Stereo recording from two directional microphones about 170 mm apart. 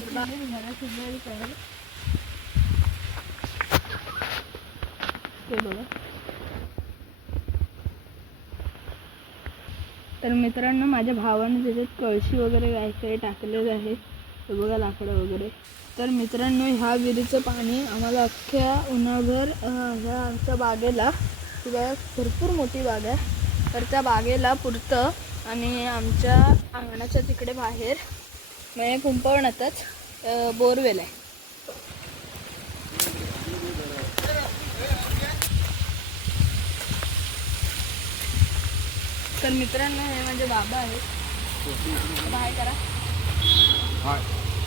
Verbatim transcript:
तर मित्रांनो, माझ्या भावाने त्याच्यात कळशी वगैरे काय काय टाकलेलं आहे, तर बघा लाकडं वगैरे. तर मित्रांनो, ह्या विहिरीचं पाणी आम्हाला अख्ख्या उन्हाळभर ह्या आमच्या बागेला, किंवा भरपूर मोठी बाग आहे, तर त्या बागेला पुरतं. आणि आमच्या अंगणाच्या तिकडे बाहेर म्हणजे कुंपवणातच बोरवेल आहे. तर मित्रांनो, हे माझे बाबा आहेत. बाय करा.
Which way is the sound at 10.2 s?
40° right (ahead or behind).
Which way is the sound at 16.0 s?
40° right (ahead or behind).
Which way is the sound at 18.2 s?
35° right (ahead or behind).